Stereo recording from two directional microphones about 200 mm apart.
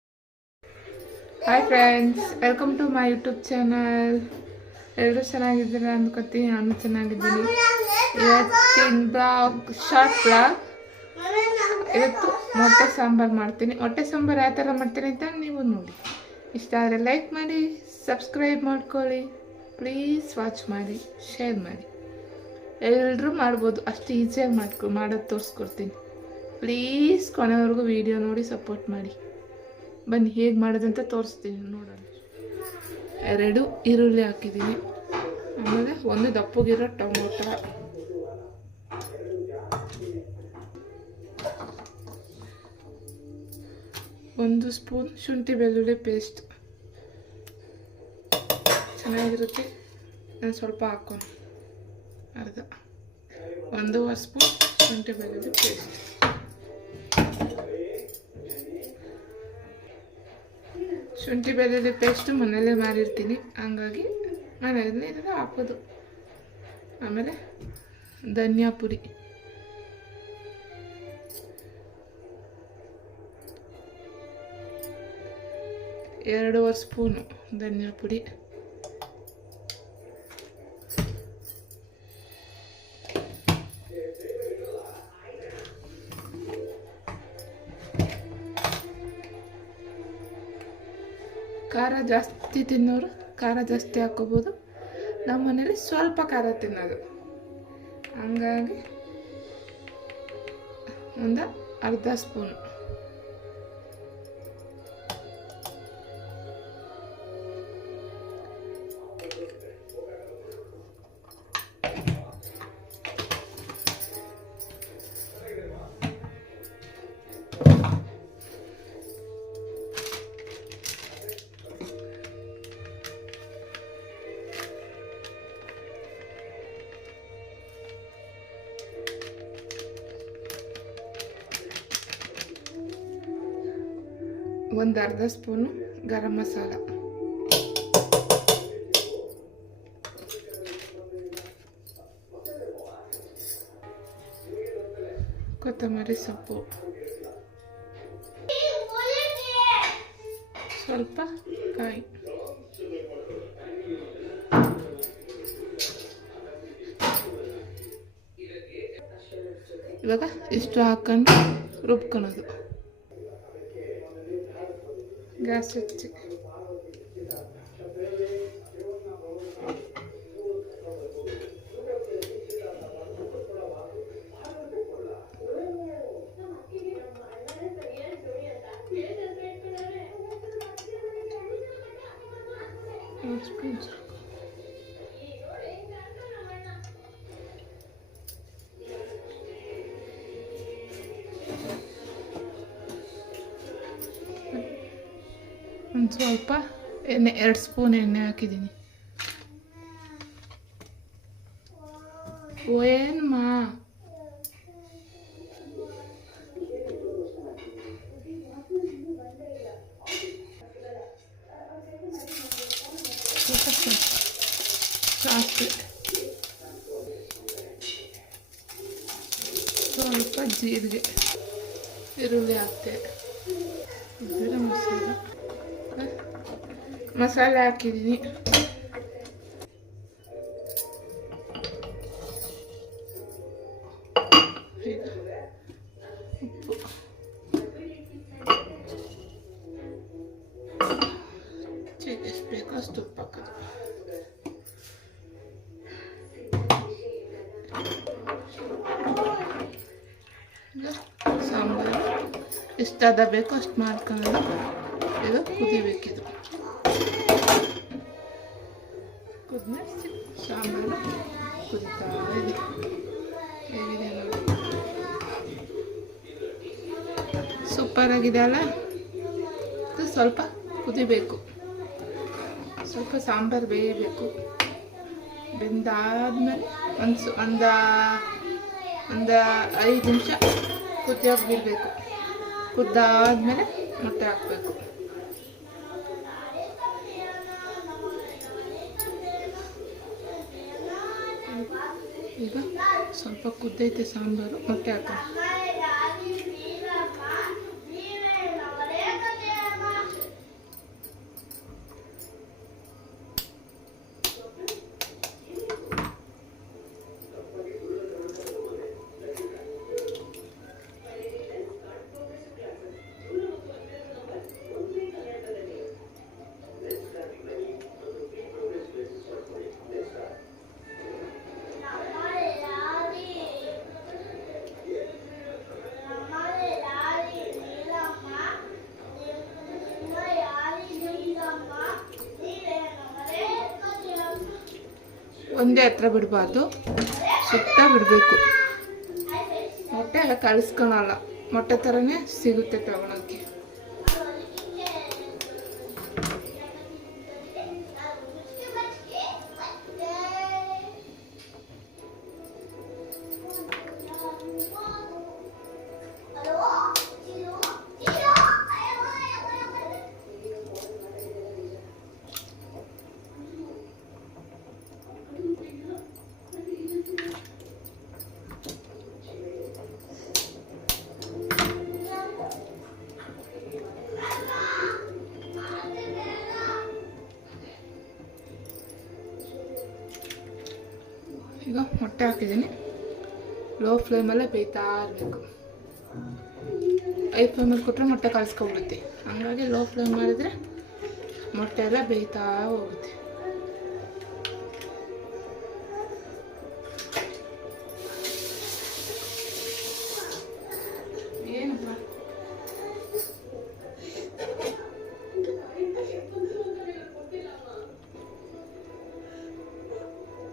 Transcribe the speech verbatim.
Hi friends, welcome to my YouTube channel. ಎಲ್ಲರೂ ಚೆನ್ನಾಗಿದ್ದೀರಾ ಅಂದ್ಕೊತೀನಿ. ನಾನು ಚೆನ್ನಾಗಿದ್ದೀನಿ. ಇವತ್ತಿನ ಬ್ಲಾಗ್ ಶಾರ್ಟ್ ಬ್ಲಾಗ್. ಇವತ್ತು ಮೊಟ್ಟೆ ಸಾಂಬಾರು ಮಾಡ್ತೀನಿ. ಮೊಟ್ಟೆ ಸಾಂಬಾರು ಯಾವ ಥರ ಮಾಡ್ತೀನಿ ಅಂತ ನೀವು ನೋಡಿ. ಇಷ್ಟ ಆದರೆ ಲೈಕ್ ಮಾಡಿ, ಸಬ್ಸ್ಕ್ರೈಬ್ ಮಾಡ್ಕೊಳ್ಳಿ, ಪ್ಲೀಸ್ ವಾಚ್ ಮಾಡಿ, ಶೇರ್ ಮಾಡಿ. ಎಲ್ಲರೂ ಮಾಡ್ಬೋದು, ಅಷ್ಟು ಈಸಿಯಾಗಿ ಮಾಡ್ಕೊ ಮಾಡೋದು ತೋರಿಸ್ಕೊಡ್ತೀನಿ. ಪ್ಲೀಸ್ ಕೊನೆವರೆಗೂ ವಿಡಿಯೋ ನೋಡಿ ಸಪೋರ್ಟ್ ಮಾಡಿ. ಬನ್ನಿ ಹೇಗೆ ಮಾಡೋದಂತ ತೋರಿಸ್ತೀನಿ ನೋಡೋಣ. ಎರಡು ಈರುಳ್ಳಿ ಹಾಕಿದ್ದೀನಿ, ಆಮೇಲೆ ಒಂದು ದಪ್ಪಗಿರೋ ಟೊಮೊಟೊ, ಒಂದು ಸ್ಪೂನ್ ಶುಂಠಿ ಬೆಳ್ಳುಳ್ಳಿ ಪೇಸ್ಟ್ ಚೆನ್ನಾಗಿರುತ್ತೆ. ನಾನು ಸ್ವಲ್ಪ ಹಾಕೋಣ, ಅರ್ಧ ಒಂದೂವರೆ ಸ್ಪೂನ್ ಶುಂಠಿ ಬೆಳ್ಳುಳ್ಳಿ ಪೇಸ್ಟ್. ಶುಂಠಿ ಬೆಳ್ಳುಳ್ಳಿ ಪೇಸ್ಟು ಮನೆಯಲ್ಲೇ ಮಾಡಿರ್ತೀನಿ, ಹಂಗಾಗಿ ಮನೆಯಲ್ಲೇ ಇದನ್ನು ಹಾಕೋದು. ಆಮೇಲೆ ಧನಿಯಾ ಪುಡಿ, ಎರಡೂವರೆ ಸ್ಪೂನು ಧನಿಯಾ ಪುಡಿ, ಖಾರ ಜಾಸ್ತಿ ತಿನ್ನೋರು ಖಾರ ಜಾಸ್ತಿ ಹಾಕೋಬೋದು. ನಮ್ಮ ಮನೇಲಿ ಸ್ವಲ್ಪ ಖಾರ ತಿನ್ನೋದು, ಹಂಗಾಗಿ ಒಂದು ಅರ್ಧ ಸ್ಪೂನು. ಒಂದು ಅರ್ಧ ಸ್ಪೂನು ಗರಂ ಮಸಾಲ, ಕೊತ್ತಂಬರಿ ಸೊಪ್ಪು, ಸ್ವಲ್ಪ ಕಾಯಿ, ಇವಾಗ ಇಷ್ಟು ಹಾಕೊಂಡು ರುಬ್ಕೊಳೋದು. ಗ್ಯಾಸ್ ಹಚ್ಚಿ ಒಂದು ಸ್ವಲ್ಪ ಎಣ್ಣೆ, ಎರಡು ಸ್ಪೂನ್ ಎಣ್ಣೆ ಹಾಕಿದ್ದೀನಿ. ಓಯೇನ್ಮ ಸಾಸಿವೆ, ಸ್ವಲ್ಪ ಜೀರಿಗೆ, ಈರುಳ್ಳಿ ಹಾಕ್ತೆ, ಗರಂ ಮಸಾಲ ಮಸಾಲೆ ಹಾಕಿದ್ದೀನಿ. ಈಗ ಉಪ್ಪು, ಎಷ್ಟು ಬೇಕೋ ಅಷ್ಟು ಉಪ್ಪು ಹಾಕೋದು. ಸಾಂಬಾರು ಎಷ್ಟು ಅದ ಬೇಕೋ ಅಷ್ಟು ಮಾಡ್ಕೊಳ್ಳೋದು. ಈಗ ಕುದಿಬೇಕಿದು, ಕುದ್ಮೇಲೆ ಸಾಂಬಾರು ಕುದಿತಾ ಇದೆ. ಹೇಗಿದೆ ನೋಡಿ, ಸೂಪರ್ ಆಗಿದೆ ಅಲ್ಲ. ಇದು ಸ್ವಲ್ಪ ಕುದಿಬೇಕು, ಸ್ವಲ್ಪ ಸಾಂಬಾರು ಬೇಯಬೇಕು. ಬೆಂದಾದ್ಮೇಲೆ ಒಂದು ಒಂದು ಒಂದು ಐದು ನಿಮಿಷ ಕುದಿಯೋಕೆ ಬಿಡಬೇಕು. ಕುದ್ದಾದ್ಮೇಲೆ ಮೊಟ್ಟೆ ಹಾಕಬೇಕು. ಈಗ ಸ್ವಲ್ಪ ಕುದ್ದೈತೆ ಸಾಂಬಾರು, ಮೊಟ್ಟೆ ಹಾಕ. ಒಂದೇ ಹತ್ರ ಬಿಡಬಾರ್ದು, ಸುತ್ತ ಬಿಡಬೇಕು. ಮೊಟ್ಟೆ ಎಲ್ಲ ಕಳಿಸ್ಕೊಳಲ್ಲ, ಮೊಟ್ಟೆ ಥರನೇ ಸಿಗುತ್ತೆ ತಗೊಳಕ್ಕೆ. ಈಗ ಮೊಟ್ಟೆ ಹಾಕಿದ್ದೀನಿ. ಲೋ ಫ್ಲೇಮಲ್ಲೇ ಬೇಯ್ತಾ ಇರಬೇಕು. ಐ ಫ್ಲೇಮಲ್ಲಿ ಕೊಟ್ಟರೆ ಮೊಟ್ಟೆ ಕಲಿಸ್ಕೊಬಿಡುತ್ತೆ. ಹಂಗಾಗಿ ಲೋ ಫ್ಲೇಮ್ ಮಾಡಿದರೆ ಮೊಟ್ಟೆ ಎಲ್ಲ ಬೇಯ್ತಾ ಹೋಗುತ್ತೆ. ಏನಪ್ಪ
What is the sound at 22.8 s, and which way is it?
A woman's voice, centre (ahead or behind).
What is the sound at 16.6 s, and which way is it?
A child's voice, centre (ahead or behind).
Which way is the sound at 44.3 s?
45° right (ahead or behind).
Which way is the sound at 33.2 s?
45° right (ahead or behind).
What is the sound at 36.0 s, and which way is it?
A woman's voice, 45° right (ahead or behind).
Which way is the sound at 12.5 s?
5° right (ahead or behind).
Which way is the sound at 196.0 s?
50° right (ahead or behind).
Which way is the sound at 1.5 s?
5° left (ahead or behind).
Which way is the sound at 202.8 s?
50° right (ahead or behind).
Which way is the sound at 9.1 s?
5° right (ahead or behind).